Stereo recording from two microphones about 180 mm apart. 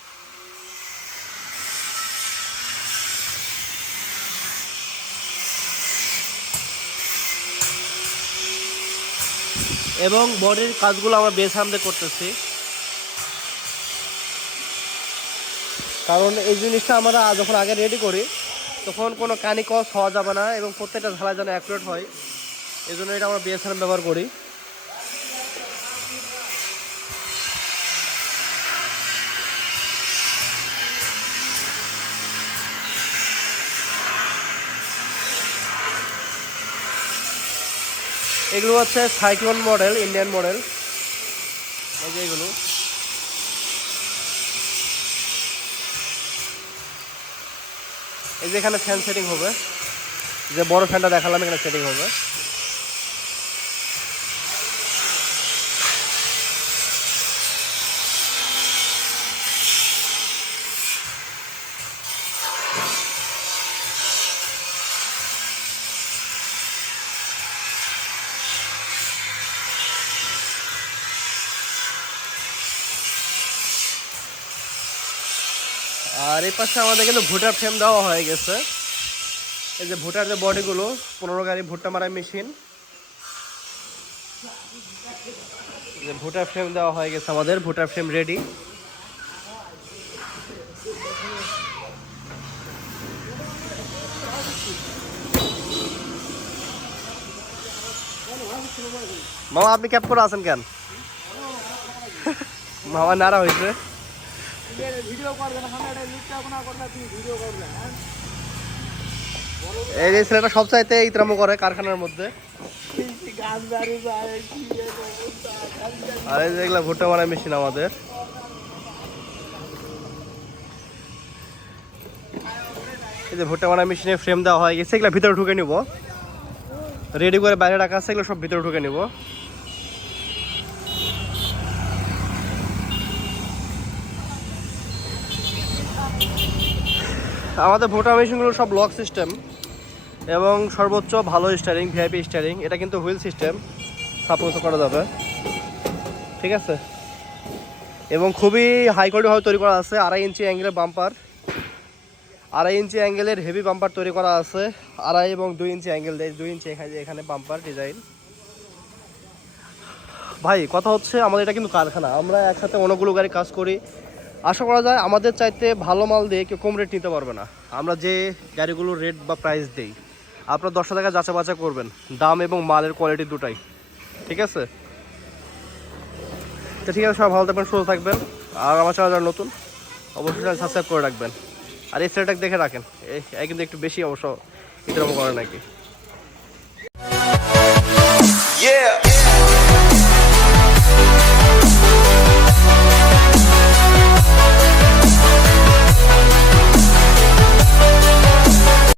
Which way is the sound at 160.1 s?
10° right (ahead or behind).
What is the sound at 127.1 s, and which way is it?
Speech, centre (ahead or behind).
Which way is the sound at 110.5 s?
20° right (ahead or behind).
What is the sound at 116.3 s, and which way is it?
Speech, 15° right (ahead or behind).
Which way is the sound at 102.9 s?
5° right (ahead or behind).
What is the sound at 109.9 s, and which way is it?
Speech, 20° right (ahead or behind).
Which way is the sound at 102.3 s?
10° right (ahead or behind).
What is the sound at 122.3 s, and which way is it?
Vehicle, 55° right (ahead or behind).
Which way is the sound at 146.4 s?
10° right (ahead or behind).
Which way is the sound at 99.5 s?
20° right (ahead or behind).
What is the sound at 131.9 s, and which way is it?
Vehicle, 60° right (ahead or behind).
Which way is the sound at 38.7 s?
5° right (ahead or behind).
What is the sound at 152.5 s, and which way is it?
A man's voice, 10° right (ahead or behind).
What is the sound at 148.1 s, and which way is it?
Speech, 15° right (ahead or behind).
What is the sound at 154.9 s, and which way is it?
Speech, centre (ahead or behind).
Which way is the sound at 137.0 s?
10° right (ahead or behind).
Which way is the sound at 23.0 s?
20° right (ahead or behind).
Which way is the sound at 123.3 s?
10° right (ahead or behind).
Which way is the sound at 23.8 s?
Centre (ahead or behind).